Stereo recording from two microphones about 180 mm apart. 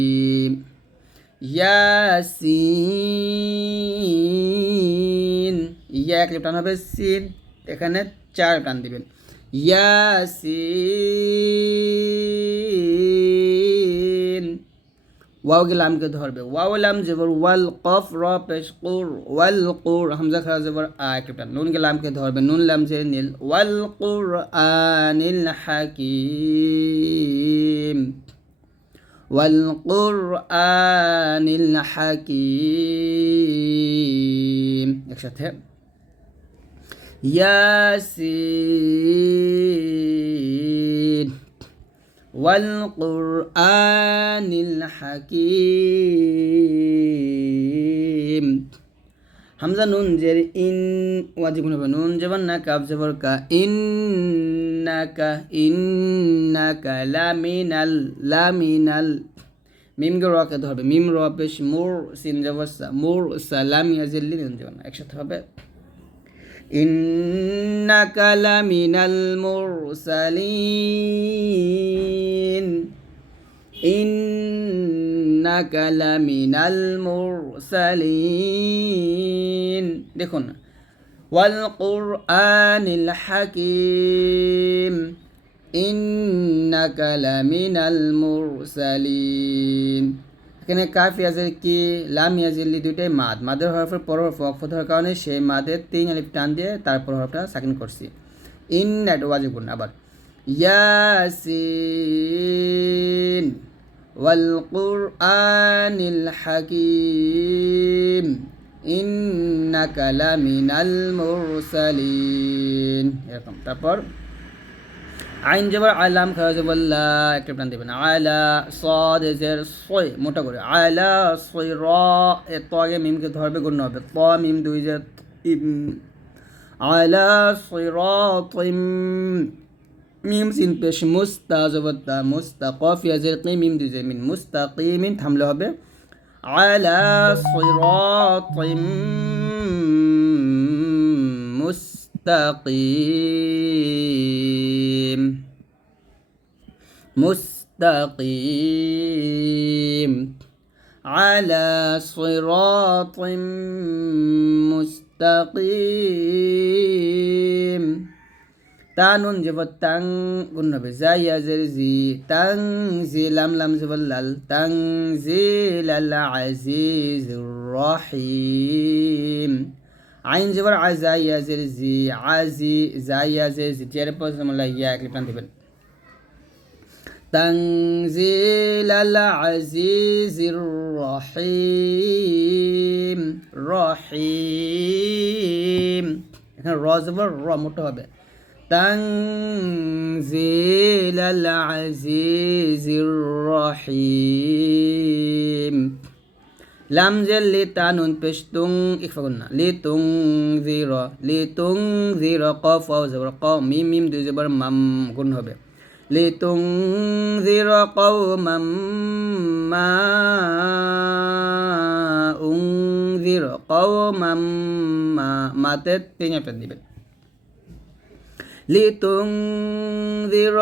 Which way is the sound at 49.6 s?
15° right (ahead or behind).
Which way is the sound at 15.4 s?
20° right (ahead or behind).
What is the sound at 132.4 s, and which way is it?
Speech, 20° right (ahead or behind).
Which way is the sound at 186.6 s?
15° right (ahead or behind).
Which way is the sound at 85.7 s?
20° right (ahead or behind).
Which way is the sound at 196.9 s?
10° right (ahead or behind).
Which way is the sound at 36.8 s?
20° right (ahead or behind).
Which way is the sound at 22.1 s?
25° right (ahead or behind).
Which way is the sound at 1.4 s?
Centre (ahead or behind).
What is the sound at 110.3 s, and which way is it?
Mantra, 20° right (ahead or behind).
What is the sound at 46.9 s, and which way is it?
Humming, 50° right (ahead or behind).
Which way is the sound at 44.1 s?
30° right (ahead or behind).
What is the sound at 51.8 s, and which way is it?
Speech, 15° right (ahead or behind).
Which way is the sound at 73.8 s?
40° right (ahead or behind).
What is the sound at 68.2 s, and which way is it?
Mantra, 25° right (ahead or behind).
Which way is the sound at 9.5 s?
35° right (ahead or behind).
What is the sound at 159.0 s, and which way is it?
Speech, 15° right (ahead or behind).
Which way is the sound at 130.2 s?
15° right (ahead or behind).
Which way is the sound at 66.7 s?
10° right (ahead or behind).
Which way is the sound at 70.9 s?
45° right (ahead or behind).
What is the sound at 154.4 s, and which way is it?
Mantra, 30° right (ahead or behind).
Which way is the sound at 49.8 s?
35° right (ahead or behind).